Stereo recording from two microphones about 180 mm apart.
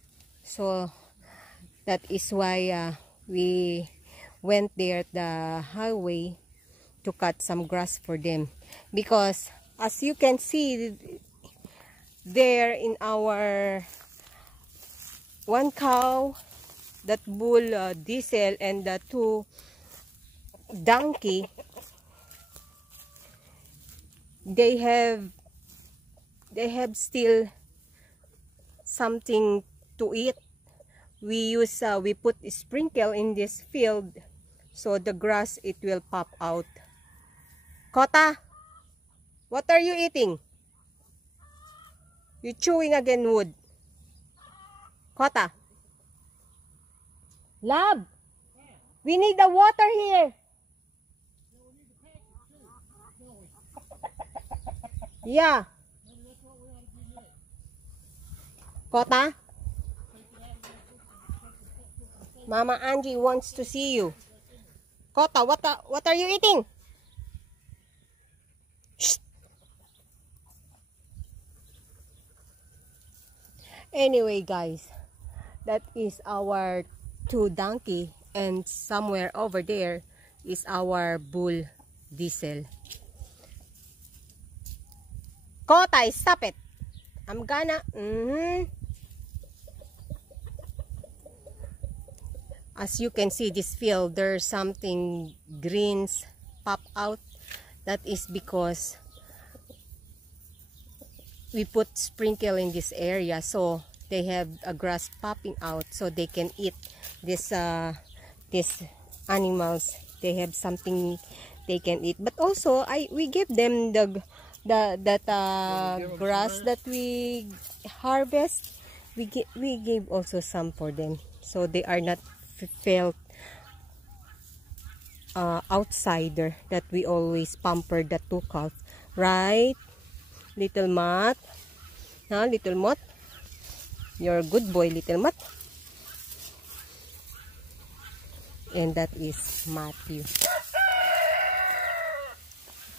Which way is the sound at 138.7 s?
20° left (ahead or behind).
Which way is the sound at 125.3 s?
10° left (ahead or behind).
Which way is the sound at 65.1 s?
20° right (ahead or behind).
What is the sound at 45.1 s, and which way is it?
Speech, centre (ahead or behind).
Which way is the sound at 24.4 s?
10° right (ahead or behind).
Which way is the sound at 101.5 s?
Centre (ahead or behind).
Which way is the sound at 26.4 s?
5° right (ahead or behind).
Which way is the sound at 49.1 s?
10° right (ahead or behind).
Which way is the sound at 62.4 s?
10° right (ahead or behind).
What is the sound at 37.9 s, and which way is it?
Speech, centre (ahead or behind).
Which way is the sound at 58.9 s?
Centre (ahead or behind).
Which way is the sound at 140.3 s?
50° right (ahead or behind).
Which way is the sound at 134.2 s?
Centre (ahead or behind).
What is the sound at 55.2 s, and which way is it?
A woman's voice, 10° right (ahead or behind).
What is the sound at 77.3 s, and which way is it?
A woman's voice, 15° right (ahead or behind).